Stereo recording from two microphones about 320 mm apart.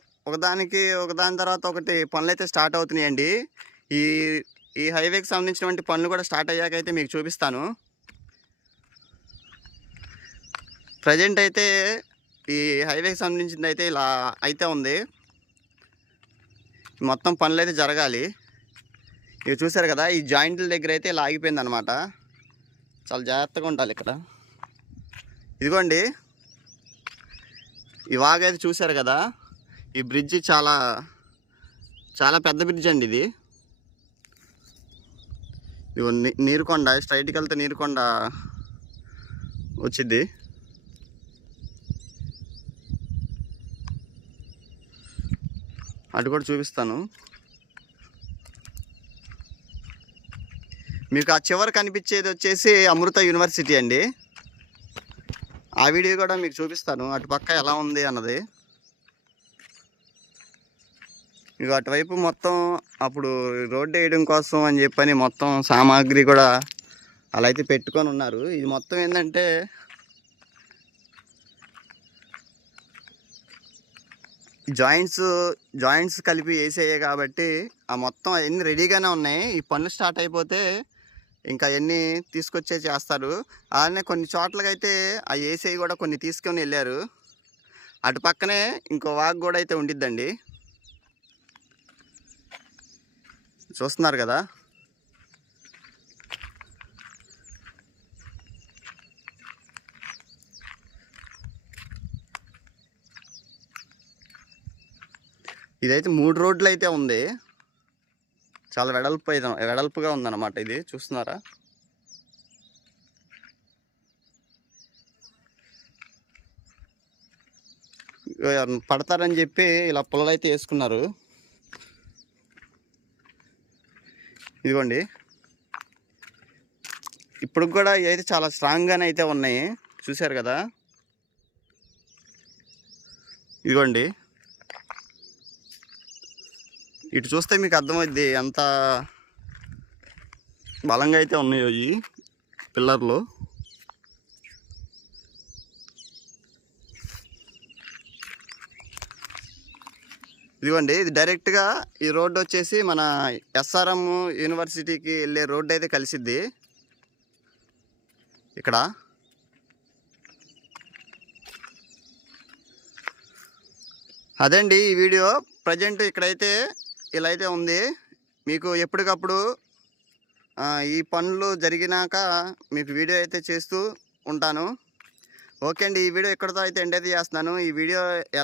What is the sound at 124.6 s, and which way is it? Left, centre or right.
Speech, centre.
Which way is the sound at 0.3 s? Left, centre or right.
Centre.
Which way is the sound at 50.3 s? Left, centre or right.
Centre.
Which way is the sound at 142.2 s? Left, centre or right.
Centre.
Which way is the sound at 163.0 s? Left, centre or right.
Centre.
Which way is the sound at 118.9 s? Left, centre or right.
Centre.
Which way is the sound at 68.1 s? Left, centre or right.
Right.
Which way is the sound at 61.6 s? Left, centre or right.
Centre.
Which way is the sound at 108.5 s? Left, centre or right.
Centre.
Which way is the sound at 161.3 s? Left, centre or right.
Right.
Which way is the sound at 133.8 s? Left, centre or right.
Centre.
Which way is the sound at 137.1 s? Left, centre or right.
Centre.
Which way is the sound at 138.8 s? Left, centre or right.
Left.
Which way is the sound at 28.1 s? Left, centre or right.
Centre.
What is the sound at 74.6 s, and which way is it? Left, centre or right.
Speech, centre.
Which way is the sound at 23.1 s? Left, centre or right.
Centre.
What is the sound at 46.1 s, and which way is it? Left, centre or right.
Speech, centre.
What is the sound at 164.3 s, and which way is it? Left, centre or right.
Speech, centre.